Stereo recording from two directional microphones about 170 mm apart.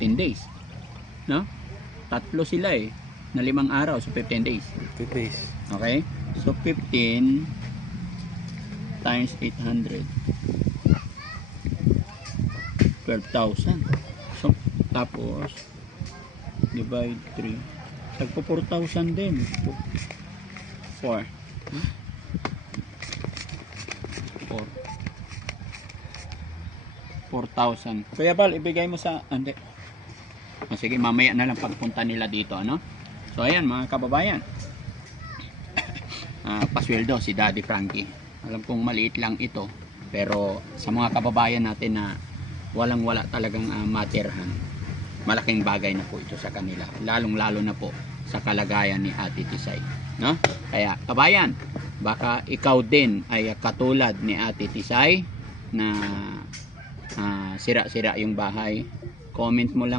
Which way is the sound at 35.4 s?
30° right (ahead or behind).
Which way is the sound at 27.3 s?
35° right (ahead or behind).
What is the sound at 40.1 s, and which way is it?
A man's voice, 25° right (ahead or behind).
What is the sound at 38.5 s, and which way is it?
Speech, 25° right (ahead or behind).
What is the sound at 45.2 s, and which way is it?
A man's voice, 30° right (ahead or behind).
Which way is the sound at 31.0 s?
30° right (ahead or behind).